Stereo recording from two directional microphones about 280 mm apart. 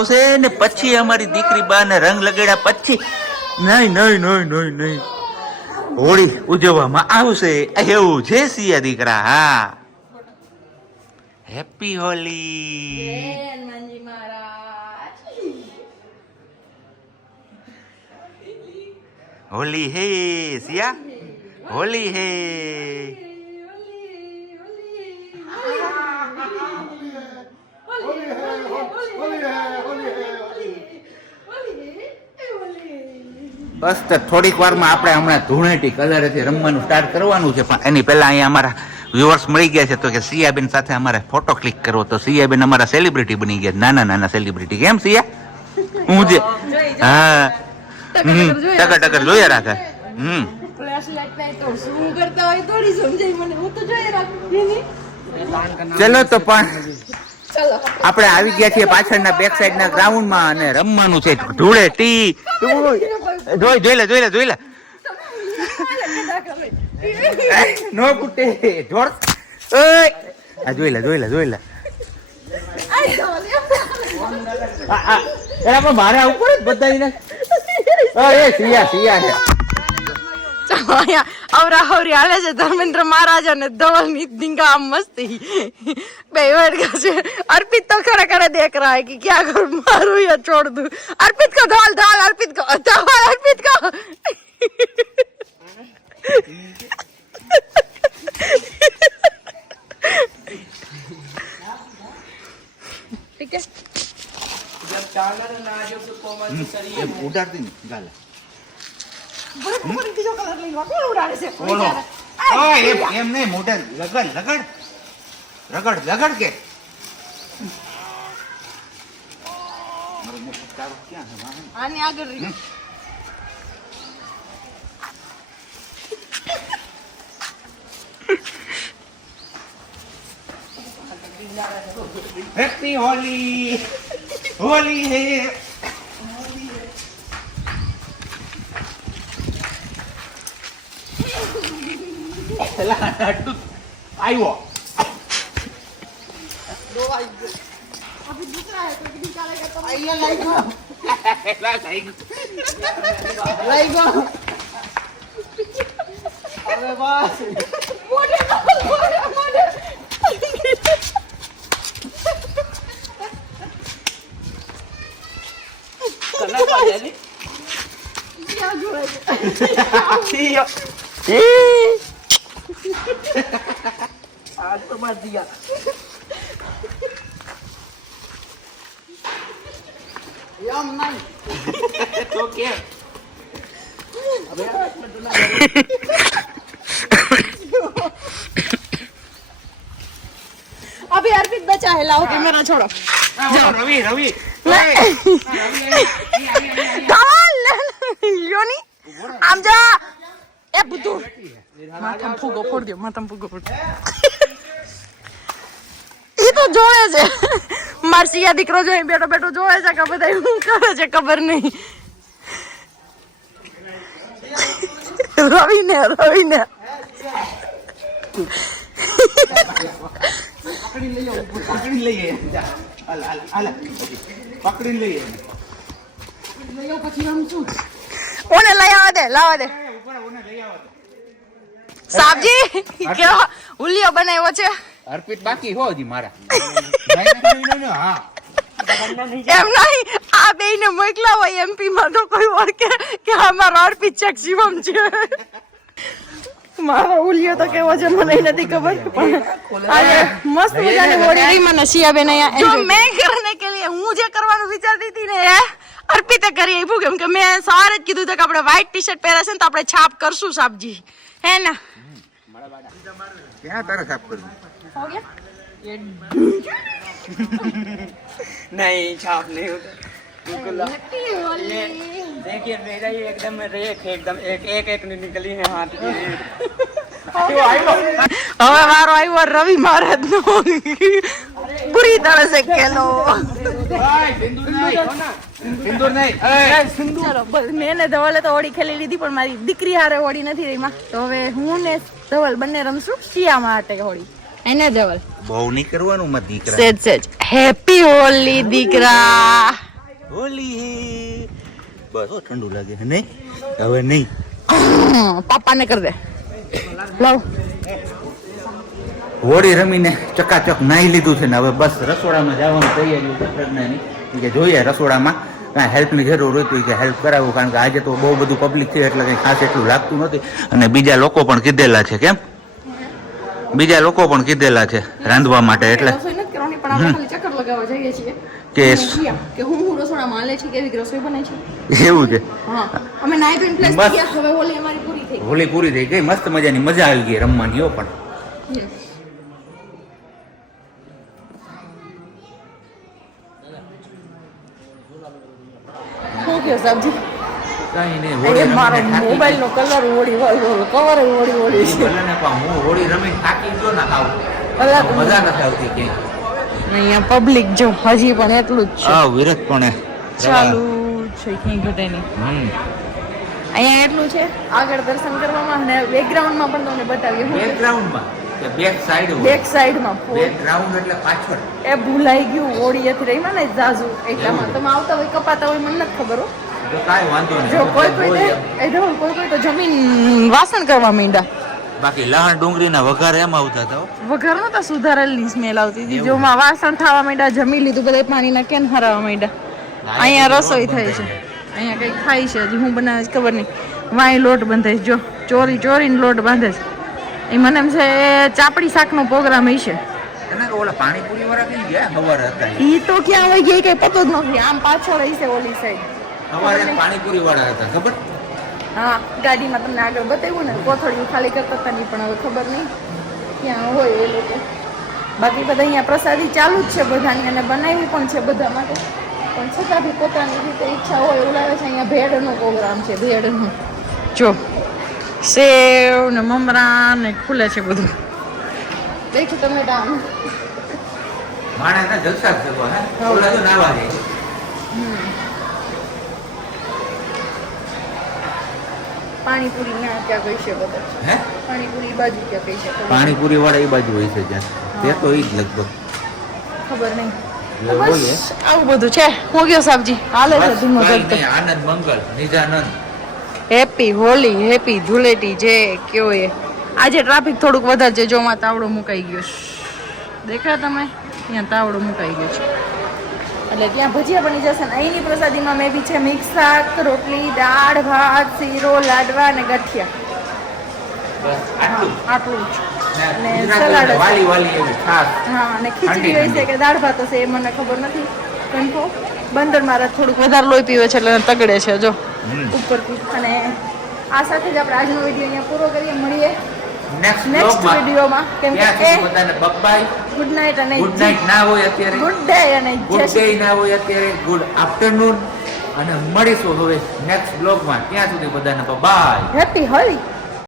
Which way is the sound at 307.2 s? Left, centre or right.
Left.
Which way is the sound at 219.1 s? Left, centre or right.
Centre.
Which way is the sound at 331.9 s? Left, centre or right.
Centre.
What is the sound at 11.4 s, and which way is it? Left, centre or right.
A man's voice, centre.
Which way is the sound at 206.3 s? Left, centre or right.
Centre.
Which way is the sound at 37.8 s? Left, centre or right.
Centre.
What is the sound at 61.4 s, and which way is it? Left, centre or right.
Speech, centre.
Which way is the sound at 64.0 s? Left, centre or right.
Centre.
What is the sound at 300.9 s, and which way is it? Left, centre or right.
Speech, centre.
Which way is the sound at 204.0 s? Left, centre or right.
Centre.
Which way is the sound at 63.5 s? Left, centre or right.
Centre.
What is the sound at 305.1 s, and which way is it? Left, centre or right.
Speech, centre.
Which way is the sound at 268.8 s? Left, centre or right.
Centre.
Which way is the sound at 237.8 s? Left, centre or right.
Right.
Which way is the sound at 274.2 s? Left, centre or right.
Centre.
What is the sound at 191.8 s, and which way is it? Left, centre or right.
A woman's voice, centre.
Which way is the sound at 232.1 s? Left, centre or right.
Centre.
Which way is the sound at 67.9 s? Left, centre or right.
Centre.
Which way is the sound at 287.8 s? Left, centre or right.
Centre.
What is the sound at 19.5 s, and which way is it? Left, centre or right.
A man's voice, centre.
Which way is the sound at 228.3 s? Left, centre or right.
Centre.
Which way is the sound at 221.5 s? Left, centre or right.
Centre.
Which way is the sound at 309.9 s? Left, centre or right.
Centre.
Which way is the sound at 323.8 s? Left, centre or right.
Centre.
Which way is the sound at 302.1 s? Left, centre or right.
Left.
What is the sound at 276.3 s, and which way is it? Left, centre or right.
A man's voice, centre.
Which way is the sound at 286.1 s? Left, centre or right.
Centre.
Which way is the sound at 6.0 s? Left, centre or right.
Centre.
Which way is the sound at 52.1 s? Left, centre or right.
Left.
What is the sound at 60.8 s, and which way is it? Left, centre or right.
Speech, left.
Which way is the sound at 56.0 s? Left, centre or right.
Centre.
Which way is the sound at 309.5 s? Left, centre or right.
Centre.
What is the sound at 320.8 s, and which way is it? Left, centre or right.
A man's voice, centre.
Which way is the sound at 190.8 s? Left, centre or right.
Centre.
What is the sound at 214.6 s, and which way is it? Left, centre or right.
Speech, centre.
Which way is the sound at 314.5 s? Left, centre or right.
Centre.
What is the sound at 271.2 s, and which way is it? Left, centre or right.
Speech, centre.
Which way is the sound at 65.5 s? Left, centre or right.
Centre.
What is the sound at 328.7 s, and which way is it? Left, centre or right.
A man's voice, centre.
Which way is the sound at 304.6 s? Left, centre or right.
Left.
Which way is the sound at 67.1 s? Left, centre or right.
Left.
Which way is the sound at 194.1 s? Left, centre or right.
Centre.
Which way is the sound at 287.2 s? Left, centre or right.
Right.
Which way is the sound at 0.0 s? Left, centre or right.
Centre.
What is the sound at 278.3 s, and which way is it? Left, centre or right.
A man's voice, centre.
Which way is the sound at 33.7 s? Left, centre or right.
Centre.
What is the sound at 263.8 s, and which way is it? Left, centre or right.
A man's voice, centre.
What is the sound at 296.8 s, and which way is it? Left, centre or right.
A woman's voice, centre.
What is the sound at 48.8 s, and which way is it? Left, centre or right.
A woman's voice, centre.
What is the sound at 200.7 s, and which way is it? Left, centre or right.
A woman's voice, centre.